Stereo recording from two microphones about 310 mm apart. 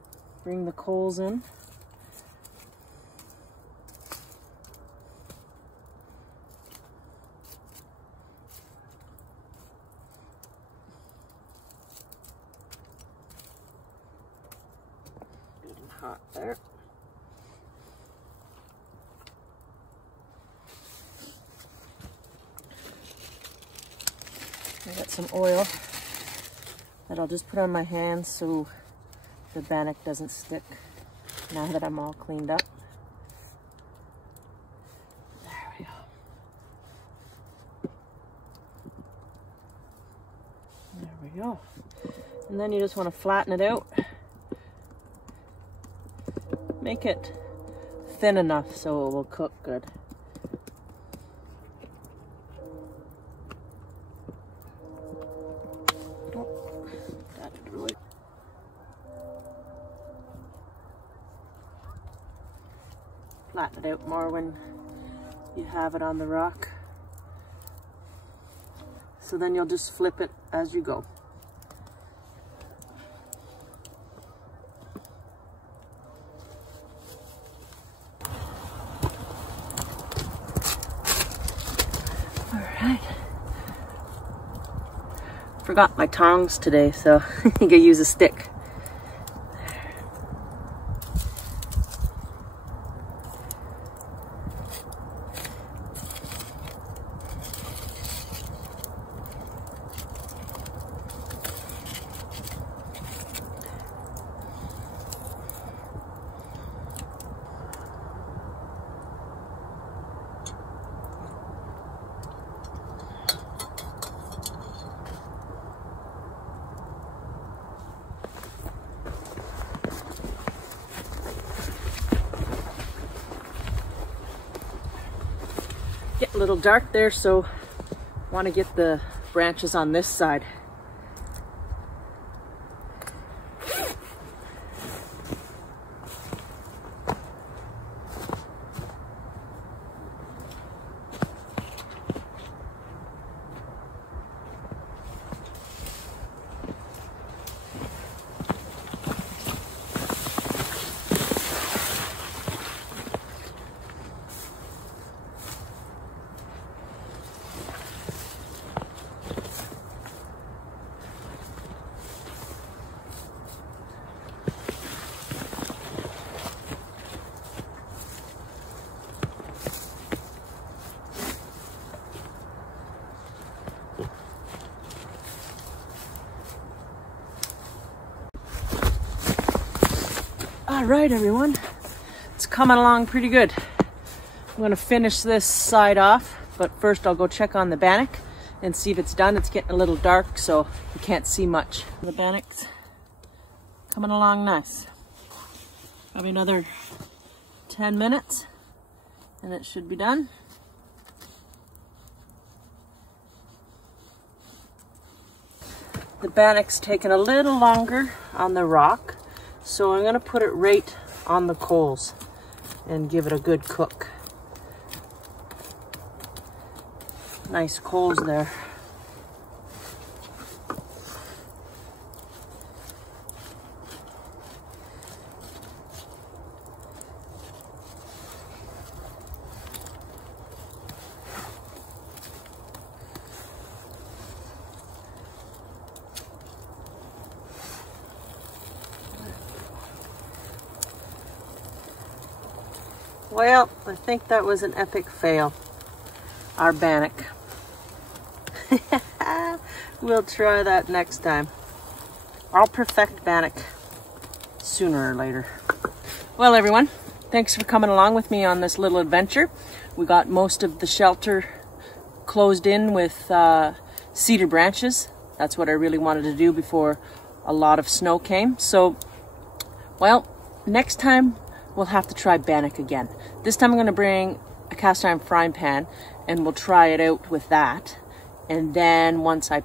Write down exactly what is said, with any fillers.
Bring the coals in. Good and hot there. I got some oil that I'll just put on my hands so the bannock doesn't stick now that I'm all cleaned up. There we go. There we go. And then you just want to flatten it out. Make it thin enough so it will cook good. Flatten it out more when you have it on the rock. So then you'll just flip it as you go. All right. Forgot my tongs today, so I'm gonna use a stick. Get a little dark there, so I want to get the branches on this side. All right, everyone, it's coming along pretty good. I'm going to finish this side off, but first I'll go check on the bannock and see if it's done. It's getting a little dark, so you can't see much. The bannock's coming along nice. Probably another ten minutes and it should be done. The bannock's taking a little longer on the rock, so I'm going to put it right on the coals and give it a good cook. Nice coals there. Well, I think that was an epic fail. Our bannock. We'll try that next time. I'll perfect bannock sooner or later. Well, everyone, thanks for coming along with me on this little adventure. We got most of the shelter closed in with uh, cedar branches. That's what I really wanted to do before a lot of snow came. So, well, next time we'll have to try bannock again. This time I'm going to bring a cast iron frying pan and we'll try it out with that. And then once I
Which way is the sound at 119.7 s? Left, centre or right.
Centre.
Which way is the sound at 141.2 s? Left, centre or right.
Centre.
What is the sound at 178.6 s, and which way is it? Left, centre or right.
Walk, centre.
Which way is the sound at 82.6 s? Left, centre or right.
Centre.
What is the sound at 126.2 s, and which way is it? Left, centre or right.
Speech, centre.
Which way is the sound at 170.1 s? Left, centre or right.
Centre.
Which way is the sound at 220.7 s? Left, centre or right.
Centre.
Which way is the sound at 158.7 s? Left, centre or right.
Centre.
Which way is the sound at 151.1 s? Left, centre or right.
Centre.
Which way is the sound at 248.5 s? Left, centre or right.
Centre.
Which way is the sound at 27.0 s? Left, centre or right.
Centre.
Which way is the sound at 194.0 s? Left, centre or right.
Centre.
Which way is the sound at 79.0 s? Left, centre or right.
Centre.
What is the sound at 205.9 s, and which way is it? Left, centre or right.
Speech, centre.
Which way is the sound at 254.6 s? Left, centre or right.
Centre.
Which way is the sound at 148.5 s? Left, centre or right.
Centre.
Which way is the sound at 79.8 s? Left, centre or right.
Centre.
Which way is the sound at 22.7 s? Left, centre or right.
Right.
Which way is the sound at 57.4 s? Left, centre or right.
Centre.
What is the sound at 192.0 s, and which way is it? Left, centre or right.
Speech, centre.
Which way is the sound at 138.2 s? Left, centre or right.
Centre.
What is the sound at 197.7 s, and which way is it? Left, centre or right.
Speech, centre.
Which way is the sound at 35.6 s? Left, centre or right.
Centre.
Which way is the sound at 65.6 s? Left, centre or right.
Centre.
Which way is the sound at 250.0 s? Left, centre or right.
Centre.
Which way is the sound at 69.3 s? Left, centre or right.
Centre.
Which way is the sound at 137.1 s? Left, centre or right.
Centre.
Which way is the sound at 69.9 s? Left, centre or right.
Centre.